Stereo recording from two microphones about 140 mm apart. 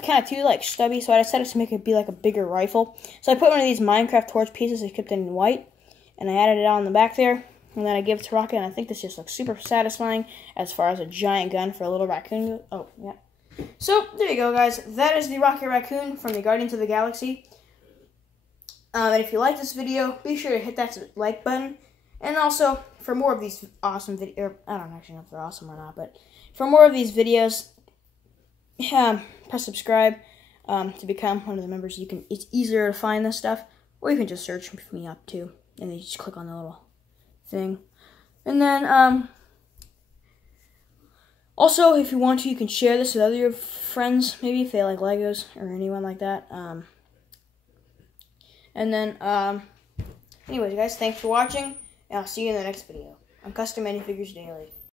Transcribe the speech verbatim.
kind of too like stubby, so I decided to make it be like a bigger rifle. So I put one of these Minecraft torch pieces I kept in white, and I added it on the back there, and then I gave it to Rocket, and I think this just looks super satisfying as far as a giant gun for a little raccoon. Oh, yeah. So, there you go, guys. That is the Rocket Raccoon from the Guardians of the Galaxy. Um, and if you like this video, be sure to hit that like button. And also, for more of these awesome videos, I don't actually know if they're awesome or not, but for more of these videos, yeah, press subscribe um, to become one of the members. You can. It's easier to find this stuff, or you can just search me up too, and then you just click on the little thing. And then, um, also, if you want to, you can share this with other friends, maybe if they like Legos or anyone like that. Um, and then, um, anyways, guys, thanks for watching, and I'll see you in the next video on Custom Minifigures Daily.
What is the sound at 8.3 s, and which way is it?
Speech, 10° right (ahead or behind).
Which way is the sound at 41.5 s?
5° left (ahead or behind).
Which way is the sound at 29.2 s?
25° left (ahead or behind).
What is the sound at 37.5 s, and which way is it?
Speech, centre (ahead or behind).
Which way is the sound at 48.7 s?
Centre (ahead or behind).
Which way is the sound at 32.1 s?
Centre (ahead or behind).